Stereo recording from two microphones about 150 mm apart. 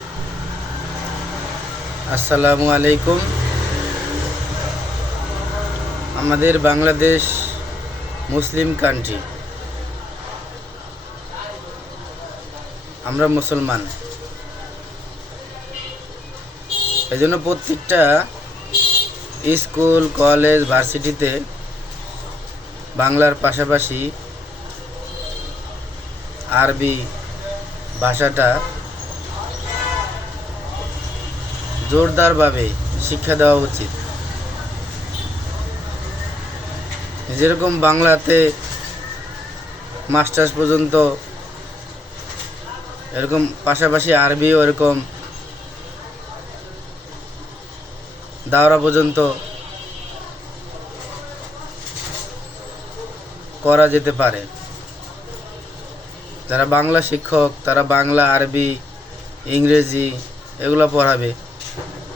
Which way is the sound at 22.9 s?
15° right (ahead or behind).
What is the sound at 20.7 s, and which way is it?
A man's voice, 15° right (ahead or behind).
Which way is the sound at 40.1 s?
15° right (ahead or behind).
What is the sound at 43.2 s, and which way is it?
Speech, 15° right (ahead or behind).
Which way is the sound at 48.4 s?
15° right (ahead or behind).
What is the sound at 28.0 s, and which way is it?
A man's voice, 15° right (ahead or behind).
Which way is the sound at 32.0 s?
15° right (ahead or behind).